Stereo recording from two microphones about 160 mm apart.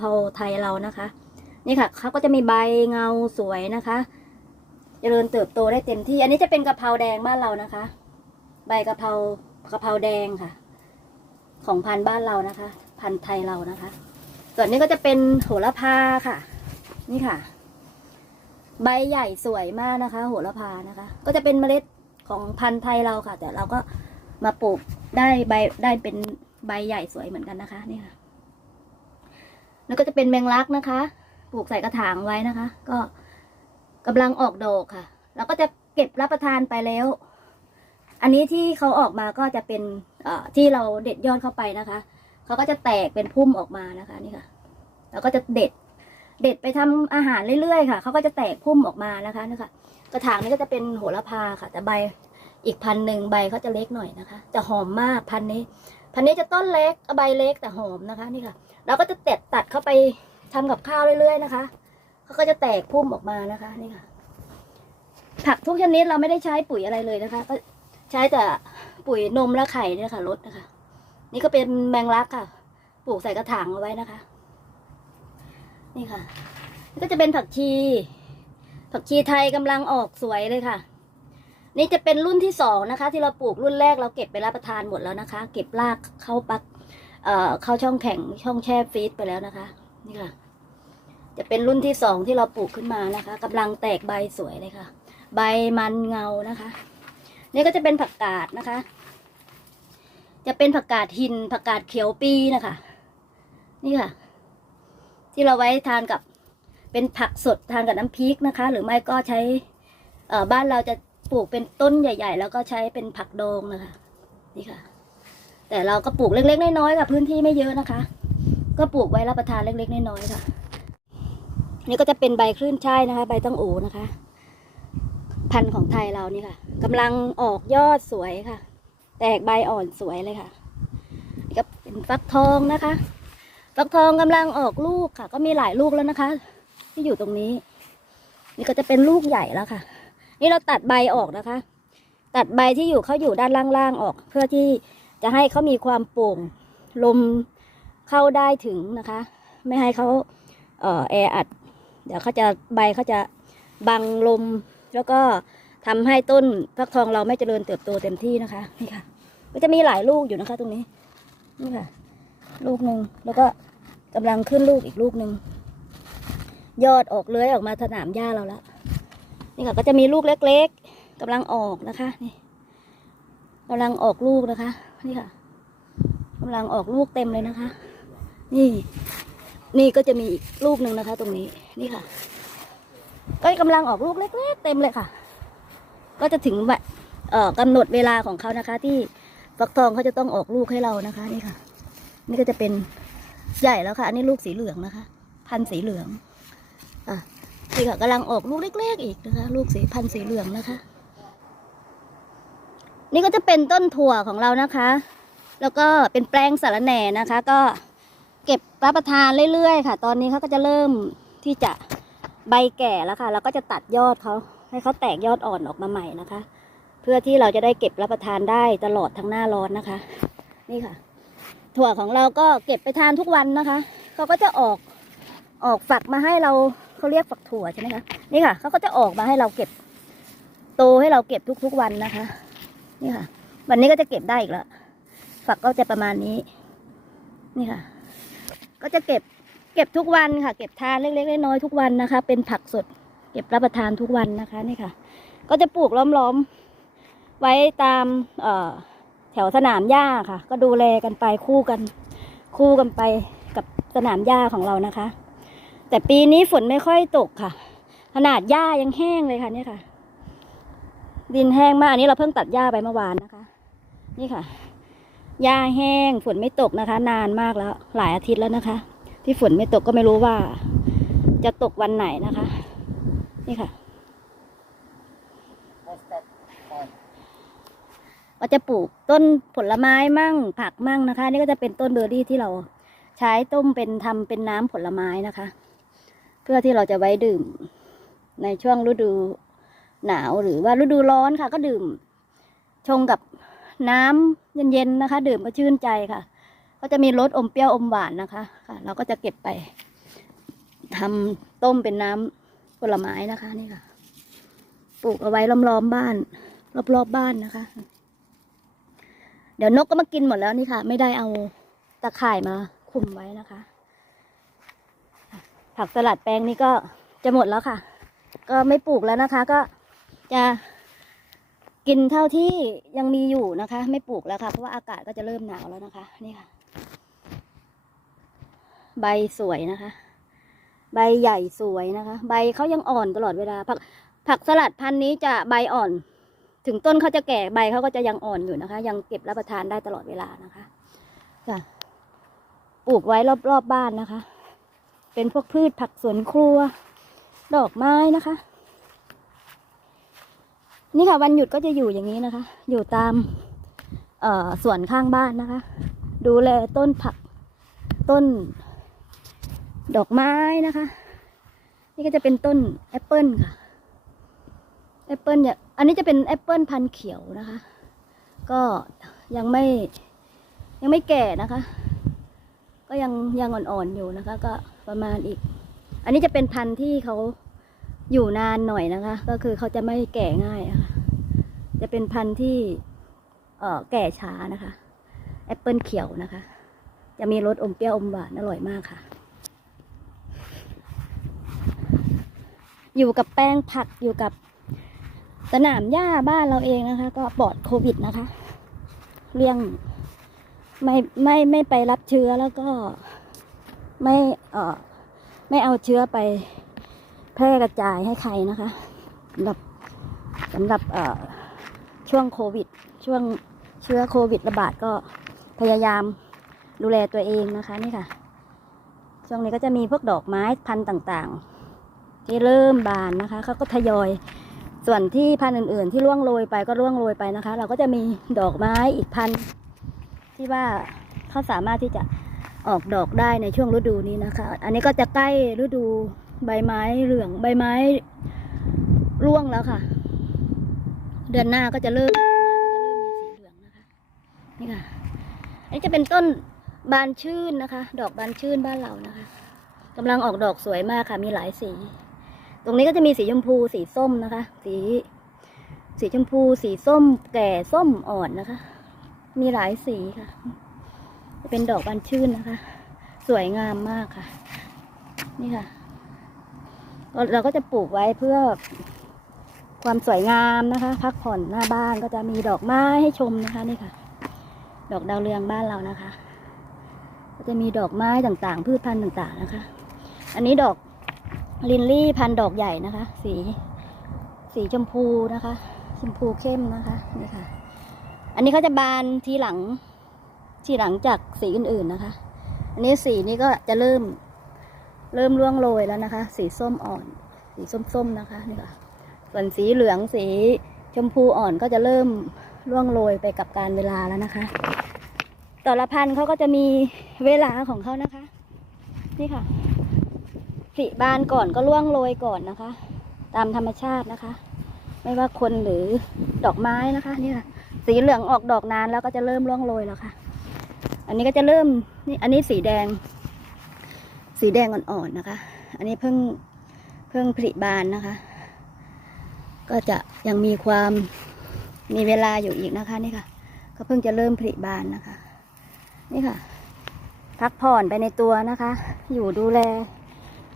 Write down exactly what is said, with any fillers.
เผาไทยเรานะคะนี่ค่ะเขาก็จะมีใบเงาสวยนะคะเจริญเติบโตได้เต็มที่อันนี้จะเป็นกะเพราแดงบ้านเรานะคะใบกะเพรากะเพราแดงค่ะของพันธุ์บ้านเรานะคะพันธุ์ไทยเรานะคะส่วนนี้ก็จะเป็นโหระพาค่ะนี่ค่ะใบใหญ่สวยมากนะคะโหระพานะคะก็จะเป็นเมล็ดของพันธุ์ไทยเราค่ะแต่เราก็มาปลูกได้ใบได้เป็นใบใหญ่สวยเหมือนกันนะคะนี่ค่ะแล้วก็จะเป็นแมงลักนะคะปลูกใส่กระถางไว้นะคะก็กำลังออกดอกค่ะแล้วก็จะเก็บรับประทานไปแล้วอันนี้ที่เขาออกมาก็จะเป็นเอ่อที่เราเด็ดยอดเข้าไปนะคะเขาก็จะแตกเป็นพุ่มออกมานะคะนี่ค่ะแล้วก็จะเด็ดเด็ดไปทำอาหารเรื่อยๆค่ะเขาก็จะแตกพุ่มออกมานะคะนี่ค่ะกระถางนี้ก็จะเป็นโหระพาค่ะแต่ใบอีกพันหนึ่งใบเขาจะเล็กหน่อยนะคะจะหอมมากพันนี้พันนี้จะต้นเล็กใบเล็กแต่หอมนะคะนี่ค่ะเราก็จะเด็ดตัดเข้าไปทำกับข้าวเรื่อยๆนะคะเขาก็จะแตกพุ่มออกมานะคะนี่ค่ะผักทุกชนิดเราไม่ได้ใช้ปุ๋ยอะไรเลยนะคะก็ใช้แต่ปุ๋ยนมและไข่เนี่ยค่ะลดนะคะนี่ก็เป็นแมงลักค่ะปลูกใส่กระถางเอาไว้นะคะนี่ค่ะนี่ก็จะเป็นผักชีผักชีไทยกำลังออกสวยเลยค่ะนี่จะเป็นรุ่นที่สองนะคะที่เราปลูกรุ่นแรกเราเก็บไปรับประทานหมดแล้วนะคะเก็บรากเข้าปักเอ่อเข้าช่องแข็งช่องแช่ฟรีซไปแล้วนะคะนี่ค่ะจะเป็นรุ่นที่สองที่เราปลูกขึ้นมานะคะกำลังแตกใบสวยเลยค่ะใบมันเงานะคะนี่ก็จะเป็นผักกาดนะคะจะเป็นผักกาดหินผักกาดเขียวปีนะคะนี่ค่ะที่เราไว้ทานกับเป็นผักสดทานกับน้ำพริกนะคะหรือไม่ก็ใช้เอ่อบ้านเราจะปลูกเป็นต้นใหญ่ๆแล้วก็ใช้เป็นผักดองนะคะนี่ค่ะแต่เราก็ปลูกเล็กๆน้อยๆกับพื้นที่ไม่เยอะนะคะก็ปลูกไว้รับประทานเล็กๆน้อยๆค่ะนี่ก็จะเป็นใบคลื่นช่ายนะคะใบตั้งโอนะคะพันธุ์ของไทยเรานี่ค่ะกำลังออกยอดสวยค่ะแตกใบอ่อนสวยเลยค่ะนี่ก็เป็นฟักทองนะคะฟักทองกำลังออกลูกค่ะก็มีหลายลูกแล้วนะคะที่อยู่ตรงนี้นี่ก็จะเป็นลูกใหญ่แล้วค่ะนี่เราตัดใบออกนะคะตัดใบที่อยู่เขาอยู่ด้านล่างๆออกเพื่อที่จะให้เขามีความโปร่งลมเข้าได้ถึงนะคะไม่ให้เขาเอ่อแออัดเดี๋ยวเขาจะใบเขาจะบังลมแล้วก็ทำให้ต้นฟักทองเราไม่เจริญเติบโตเต็มที่นะคะนี่ค่ะก็จะมีหลายลูกอยู่นะคะตรงนี้นี่ค่ะลูกหนึ่งแล้วก็กำลังขึ้นลูกอีกลูกหนึ่งยอดออกเลื้อยออกมาสนามหญ้าเราแล้วนี่ค่ะก็จะมีลูกเล็กๆกำลังออกนะคะนี่กำลังออกลูกนะคะนี่ค่ะกำลังออกลูกเต็มเลยนะคะนี่นี่ก็จะมีอีกลูกหนึ่งนะคะตรงนี้นี่ค่ะก็กำลังออกลูกเล็กๆเต็มเลยค่ะก็จะถึงแบบเอ่อกำหนดเวลาของเขานะคะที่ฟักทองเขาจะต้องออกลูกให้เรานะคะนี่ค่ะนี่ก็จะเป็นใหญ่แล้วค่ะอันนี้ลูกสีเหลืองนะคะพันธุ์สีเหลืองอ่ะนี่ค่ะกำลังออกลูกเล็กๆอีกนะคะลูกสีพันธุ์สีเหลืองนะคะนี่ก็จะเป็นต้นถั่วของเรานะคะแล้วก็เป็นแปลงสาระแหน่นะคะก็เก็บรับประทานเรื่อยๆค่ะตอนนี้เขาก็จะเริ่มที่จะใบแก่แล้วค่ะเราก็จะตัดยอดเขาให้เขาแตกยอดอ่อนออกมาใหม่นะคะเพื่อที่เราจะได้เก็บรับประทานได้ตลอดทั้งหน้าร้อนนะคะนี่ค่ะถั่วของเราก็เก็บไปทานทุกวันนะคะเขาก็จะออกออกฝักมาให้เราเขาเรียกฝักถั่วใช่ไหมคะนี่ค่ะเขาก็จะออกมาให้เราเก็บโตให้เราเก็บทุกๆวันนะคะนี่ค่ะวันนี้ก็จะเก็บได้อีกแล้วฝักก็จะประมาณนี้นี่ค่ะก็จะเก็บเก็บทุกวันค่ะเก็บทานเล็กๆน้อยๆทุกวันนะคะเป็นผักสดเก็บรับประทานทุกวันนะคะนี่ค่ะก็จะปลูกล้อมๆไว้ตามเอ่อแถวสนามหญ้าค่ะก็ดูแลกันไปคู่กันคู่กันไปกับสนามหญ้าของเรานะคะแต่ปีนี้ฝนไม่ค่อยตกค่ะขนาดหญ้ายังแห้งเลยค่ะนี่ค่ะดินแห้งมากอันนี้เราเพิ่งตัดหญ้าไปเมื่อวานนะคะนี่ค่ะหญ้าแห้งฝนไม่ตกนะคะนานมากแล้วหลายอาทิตย์แล้วนะคะที่ฝนไม่ตกก็ไม่รู้ว่าจะตกวันไหนนะคะนี่ค่ะก็จะปลูกต้นผลไม้มั่งผักมั่งนะคะนี่ก็จะเป็นต้นเบอร์รี่ที่เราใช้ต้มเป็นทำเป็นน้ำผลไม้นะคะ เพื่อที่เราจะไว้ดื่มในช่วงฤดูหนาวหรือว่าฤดูร้อนค่ะก็ดื่มชงกับน้ำเย็นๆนะคะดื่มก็ชื่นใจค่ะก็จะมีรสอมเปรี้ยวอมหวานนะคะค่ะเราก็จะเก็บไปทำต้มเป็นน้ำผลไม้นะคะนี่ค่ะปลูกเอาไว้ล้อมๆบ้านรอบๆบ้านนะคะเดี๋ยวนกก็มากินหมดแล้วนี่ค่ะไม่ได้เอาตะข่ายมาคุมไว้นะคะผักสลัดแปลงนี้ก็จะหมดแล้วค่ะก็ไม่ปลูกแล้วนะคะก็จะกินเท่าที่ยังมีอยู่นะคะไม่ปลูกแล้วค่ะเพราะว่าอากาศก็จะเริ่มหนาวแล้วนะคะนี่ค่ะใบสวยนะคะใบใหญ่สวยนะคะใบเขายังอ่อนตลอดเวลาผักผักสลัดพันธุ์นี้จะใบอ่อนถึงต้นเขาจะแก่ใบเขาก็จะยังอ่อนอยู่นะคะยังเก็บรับประทานได้ตลอดเวลานะคะค่ะปลูกไว้รอบๆบ้านนะคะเป็นพวกพืชผักสวนครัวดอกไม้นะคะนี่ค่ะวันหยุดก็จะอยู่อย่างนี้นะคะอยู่ตามเอ่อสวนข้างบ้านนะคะดูแลต้นผักต้นดอกไม้นะคะนี่ก็จะเป็นต้นแอปเปิ้ลค่ะแอปเปิ้ลเนี่ยอันนี้จะเป็นแอปเปิ้ลพันธุ์เขียวนะคะก็ยังไม่ยังไม่แก่นะคะก็ยังยังอ่อนๆอยู่นะคะก็ประมาณอีกอันนี้จะเป็นพันธุ์ที่เขาอยู่นานหน่อยนะคะก็คือเขาจะไม่แก่ง่ายนะคะจะเป็นพันธุ์ที่เอ่อแก่ช้านะคะแอปเปิ้ลเขียวนะคะจะมีรสอมเปรี้ยวอมหวานอร่อยมากค่ะอยู่กับแปลงผักอยู่กับสนามหญ้าบ้านเราเองนะคะก็ปลอดโควิดนะคะเรื่องไม่ไม่ไม่ไปรับเชื้อแล้วก็ไม่เอ่อไม่เอาเชื้อไปแพร่กระจายให้ใครนะคะสำหรับสำหรับเอ่อช่วงโควิดช่วงเชื้อโควิดระบาดก็พยายามดูแลตัวเองนะคะนี่ค่ะช่วงนี้ก็จะมีพวกดอกไม้พันธุ์ต่างๆที่เริ่มบานนะคะเขาก็ทยอยส่วนที่พันธุ์อื่นๆที่ร่วงโรยไปก็ร่วงโรยไปนะคะเราก็จะมีดอกไม้อีกพันธุ์ที่ว่าเขาสามารถที่จะออกดอกได้ในช่วงฤดูนี้นะคะอันนี้ก็จะใกล้ฤดูใบไม้เหลืองใบไม้ร่วงแล้วค่ะเดือนหน้าก็จะเริ่มใบไม้ก็จะเริ่มมีสีเหลืองนะคะนี่ค่ะอันนี้จะเป็นต้นบานชื่นนะคะดอกบานชื่นบ้านเรานะคะกำลังออกดอกสวยมากค่ะมีหลายสีตรงนี้ก็จะมีสีชมพูสีส้มนะคะสีสีชมพูสีส้มแก่ส้มอ่อนนะคะมีหลายสีค่ะจะเป็นดอกบานชื่นนะคะสวยงามมากค่ะนี่ค่ะเราก็จะปลูกไว้เพื่อความสวยงามนะคะพักผ่อนหน้าบ้านก็จะมีดอกไม้ให้ชมนะคะนี่ค่ะดอกดาวเรืองบ้านเรานะคะก็จะมีดอกไม้ต่างๆพืชพันธุ์ต่างๆนะคะอันนี้ดอกลินลี่พันธุ์ดอกใหญ่นะคะสีสีชมพูนะคะชมพูเข้มนะคะนี่ค่ะอันนี้เขาจะบานทีหลังทีหลังจากสีอื่นๆนะคะอันนี้สีนี้ก็จะเริ่มเริ่มร่วงโรยแล้วนะคะสีส้มอ่อนสีส้มๆนะคะนี่ค่ะส่วนสีเหลืองสีชมพูอ่อนก็จะเริ่มร่วงโรยไปกับการเวลาแล้วนะคะแต่ละพันธุ์เขาก็จะมีเวลาของเขานะคะนี่ค่ะผลิบานก่อนก็ร่วงโรยก่อนนะคะตามธรรมชาตินะคะไม่ว่าคนหรือดอกไม้นะคะนี่ค่ะสีเหลืองออกดอกนานแล้วก็จะเริ่มร่วงโรยแล้วค่ะอันนี้ก็จะเริ่มนี่อันนี้สีแดงสีแดงอ่อนๆนะคะอันนี้เพิ่งเพิ่งผลิบานนะคะก็จะยังมีความมีเวลาอยู่อีกนะคะนี่ค่ะก็เพิ่งจะเริ่มผลิบานนะคะนี่ค่ะพักผ่อนไปในตัวนะคะอยู่ดูแล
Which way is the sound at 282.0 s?
10° right (ahead or behind).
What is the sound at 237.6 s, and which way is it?
Speech, 10° right (ahead or behind).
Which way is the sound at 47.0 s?
15° right (ahead or behind).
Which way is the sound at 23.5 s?
20° right (ahead or behind).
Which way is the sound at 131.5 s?
Centre (ahead or behind).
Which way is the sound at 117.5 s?
Centre (ahead or behind).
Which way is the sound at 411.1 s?
15° right (ahead or behind).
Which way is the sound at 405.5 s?
30° right (ahead or behind).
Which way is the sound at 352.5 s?
5° right (ahead or behind).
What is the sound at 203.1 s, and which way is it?
Speech, 5° left (ahead or behind).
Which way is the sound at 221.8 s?
35° right (ahead or behind).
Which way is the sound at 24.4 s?
10° right (ahead or behind).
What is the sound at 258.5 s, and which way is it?
A woman's voice, 5° left (ahead or behind).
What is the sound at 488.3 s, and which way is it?
A woman's voice, 30° right (ahead or behind).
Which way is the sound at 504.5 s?
Centre (ahead or behind).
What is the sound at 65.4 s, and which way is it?
Speech, centre (ahead or behind).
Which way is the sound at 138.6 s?
5° left (ahead or behind).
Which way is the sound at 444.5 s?
10° right (ahead or behind).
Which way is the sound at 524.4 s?
20° right (ahead or behind).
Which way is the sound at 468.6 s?
Centre (ahead or behind).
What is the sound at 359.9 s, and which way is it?
Speech, 20° right (ahead or behind).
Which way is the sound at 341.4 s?
25° right (ahead or behind).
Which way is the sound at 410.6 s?
15° right (ahead or behind).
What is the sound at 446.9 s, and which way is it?
Speech, 15° right (ahead or behind).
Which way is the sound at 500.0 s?
30° right (ahead or behind).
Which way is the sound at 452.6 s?
5° right (ahead or behind).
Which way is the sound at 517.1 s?
5° right (ahead or behind).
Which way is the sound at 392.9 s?
20° right (ahead or behind).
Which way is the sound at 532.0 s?
5° right (ahead or behind).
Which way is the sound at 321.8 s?
15° right (ahead or behind).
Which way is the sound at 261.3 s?
5° right (ahead or behind).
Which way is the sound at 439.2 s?
15° right (ahead or behind).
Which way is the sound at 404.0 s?
20° right (ahead or behind).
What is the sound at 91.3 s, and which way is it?
A woman's voice, 5° left (ahead or behind).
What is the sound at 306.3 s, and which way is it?
Speech, 30° right (ahead or behind).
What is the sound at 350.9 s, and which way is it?
Speech, 20° right (ahead or behind).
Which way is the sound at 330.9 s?
15° right (ahead or behind).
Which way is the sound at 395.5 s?
35° right (ahead or behind).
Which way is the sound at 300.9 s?
5° right (ahead or behind).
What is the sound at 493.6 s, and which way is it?
Speech, 25° right (ahead or behind).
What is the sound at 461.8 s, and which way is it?
Speech, 5° right (ahead or behind).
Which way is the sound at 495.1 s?
10° right (ahead or behind).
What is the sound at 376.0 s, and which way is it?
A woman's voice, centre (ahead or behind).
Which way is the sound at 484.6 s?
10° right (ahead or behind).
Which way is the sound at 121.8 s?
5° right (ahead or behind).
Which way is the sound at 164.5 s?
10° left (ahead or behind).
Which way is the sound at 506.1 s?
10° right (ahead or behind).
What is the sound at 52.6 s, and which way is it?
A woman's voice, 30° right (ahead or behind).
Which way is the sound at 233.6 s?
10° right (ahead or behind).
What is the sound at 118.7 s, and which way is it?
A woman's voice, 10° right (ahead or behind).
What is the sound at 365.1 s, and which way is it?
A woman's voice, centre (ahead or behind).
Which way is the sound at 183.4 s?
5° left (ahead or behind).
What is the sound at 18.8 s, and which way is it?
A woman's voice, 20° right (ahead or behind).